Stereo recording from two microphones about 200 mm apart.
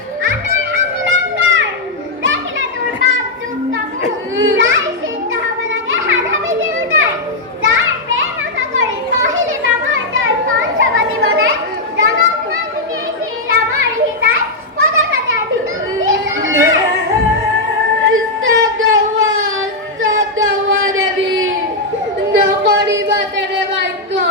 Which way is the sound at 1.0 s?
70° right (ahead or behind).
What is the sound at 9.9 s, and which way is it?
Children playing, 75° right (ahead or behind).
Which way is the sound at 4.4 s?
80° right.